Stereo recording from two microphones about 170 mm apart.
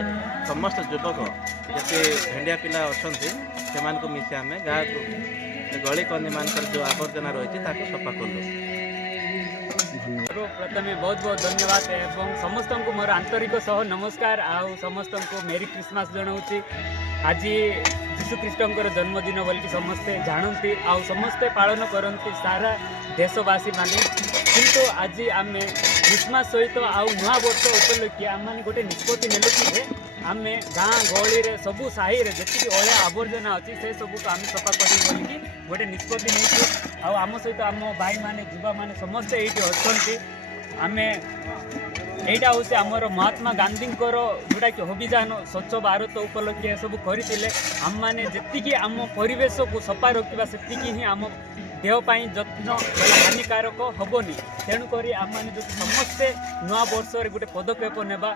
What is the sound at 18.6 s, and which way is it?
Speech, 40° right (ahead or behind).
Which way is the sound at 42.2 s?
35° right (ahead or behind).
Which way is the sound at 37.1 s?
25° right (ahead or behind).